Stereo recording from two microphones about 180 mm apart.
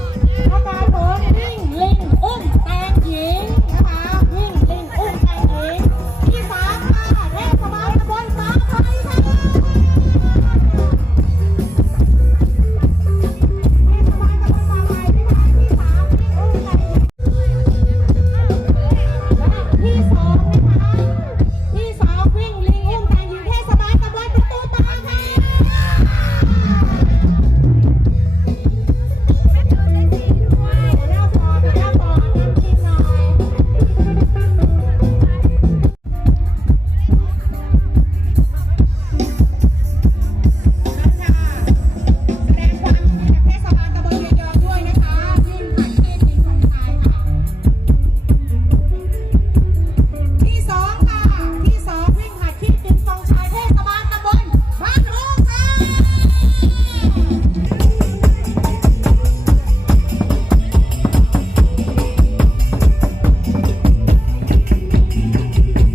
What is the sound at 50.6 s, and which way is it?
Music, 30° right (ahead or behind).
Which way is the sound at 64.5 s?
55° right (ahead or behind).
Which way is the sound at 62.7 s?
15° left (ahead or behind).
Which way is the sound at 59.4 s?
20° left (ahead or behind).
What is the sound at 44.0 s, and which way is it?
Music, 35° right (ahead or behind).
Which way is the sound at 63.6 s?
30° right (ahead or behind).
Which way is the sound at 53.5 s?
30° right (ahead or behind).